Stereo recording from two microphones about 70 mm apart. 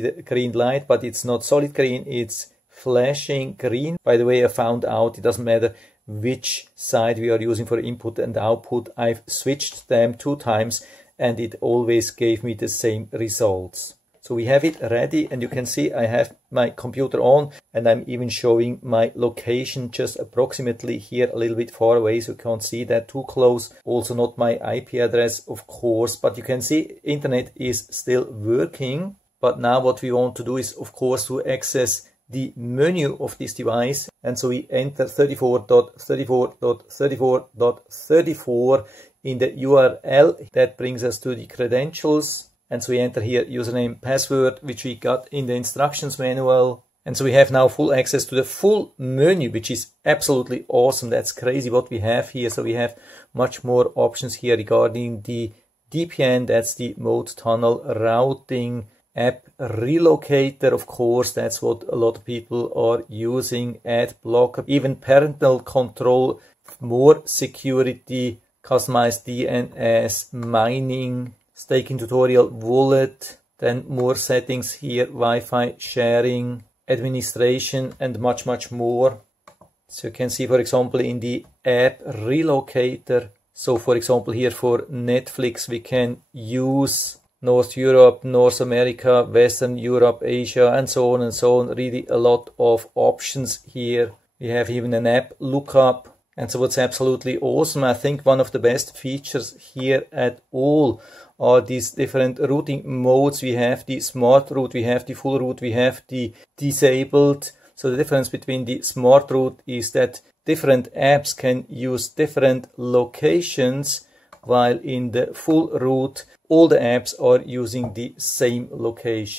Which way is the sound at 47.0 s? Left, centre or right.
Centre.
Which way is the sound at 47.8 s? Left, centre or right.
Centre.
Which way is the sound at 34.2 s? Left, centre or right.
Right.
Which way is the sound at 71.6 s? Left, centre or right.
Right.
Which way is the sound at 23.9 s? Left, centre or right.
Right.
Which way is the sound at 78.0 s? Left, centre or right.
Centre.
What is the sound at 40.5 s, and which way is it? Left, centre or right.
Speech, right.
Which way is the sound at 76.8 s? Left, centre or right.
Right.